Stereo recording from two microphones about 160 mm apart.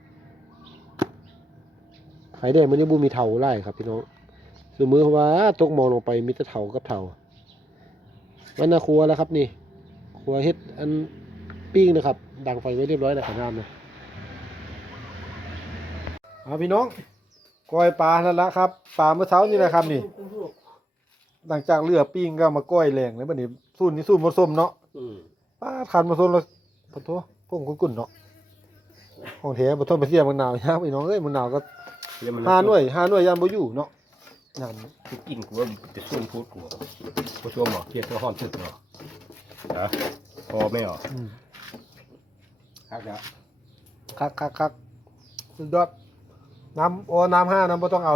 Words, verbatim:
ไข่แดงมันยังบ่มีเถาไล่ครับพี่น้องสมมติว่าตกมองลงไปมีแต่เถากับเถาวันน่ะครัวแล้วครับนี่ครัวเฮ็ดอันปิ้งนะครับดังไฟไว้เรียบร้อยแล้วขนาดนะเอาพี่น้องก้อยปลาแล้วละครับปลาเมื่อเช้านี่แหละครับนี่หลังจากเลือกปิ้งก็มาก้อยแรงแล้วบัดนี้สู้นี่สู้ผสมเนาะป้าทานผสมแล้วขอโทษพวกกุ่นๆเนาะของแท้ผสมไปเสียมันหนาวนะพี่น้องเอ้ยมันหนาวก็ห้าหน่วยห้าหน่วยยามบ่อยู่เนาะยามคือกินกูว่าจะช่วยพูดกูบ่ช่วยหรอเกลียดตัวหอมสุดเนาะฮะพอไม่หรออืมคักๆคักๆคักสุดยอดน้ำโอ้น้ำห้าน้ำบ่ต้องเอา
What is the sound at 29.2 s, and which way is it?
Speech, centre (ahead or behind).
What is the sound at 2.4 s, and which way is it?
Speech, 35° right (ahead or behind).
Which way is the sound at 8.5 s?
45° right (ahead or behind).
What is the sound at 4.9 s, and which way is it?
Speech, 35° right (ahead or behind).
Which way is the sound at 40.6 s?
25° right (ahead or behind).